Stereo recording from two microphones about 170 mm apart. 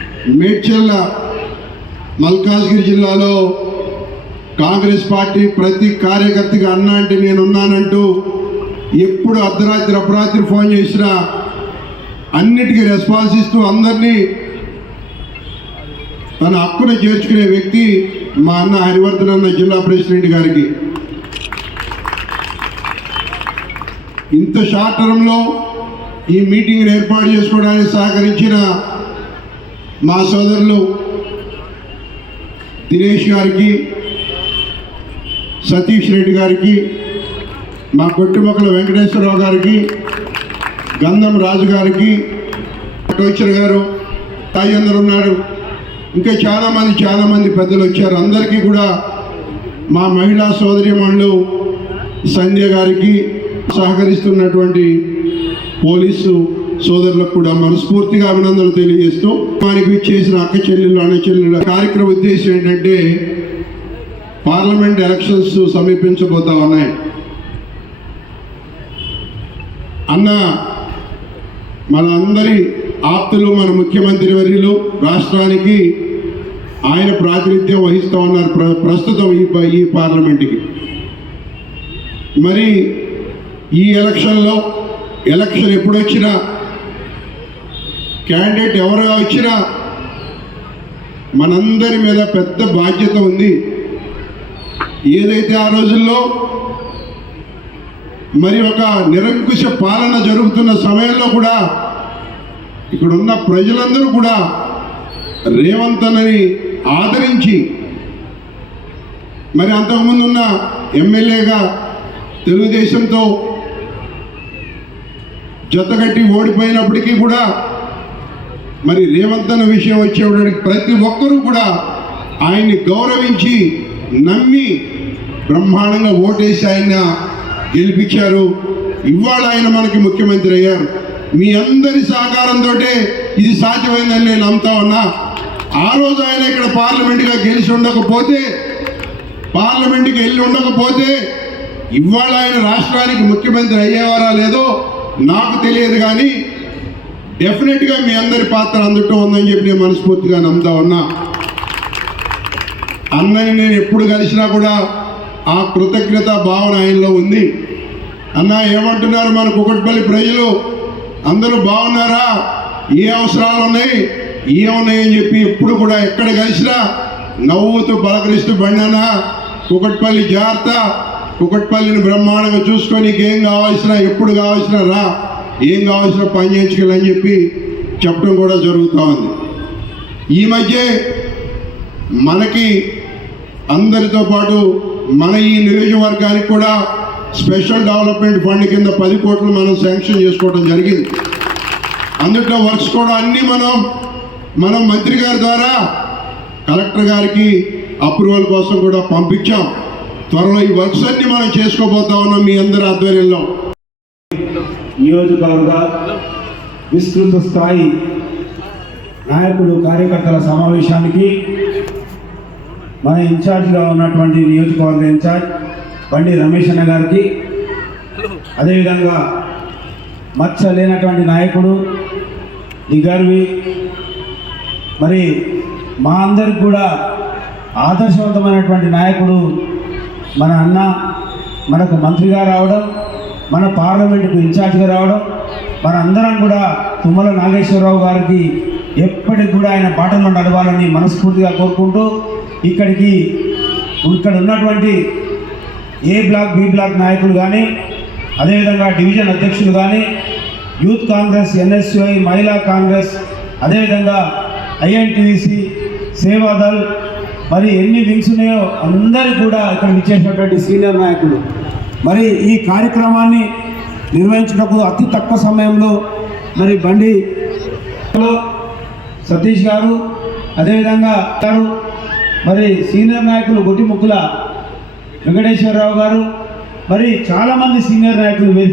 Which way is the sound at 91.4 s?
90° right.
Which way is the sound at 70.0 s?
90° right.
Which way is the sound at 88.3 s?
90° right.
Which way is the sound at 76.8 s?
90° right.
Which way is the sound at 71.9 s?
90° right.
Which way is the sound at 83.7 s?
90° right.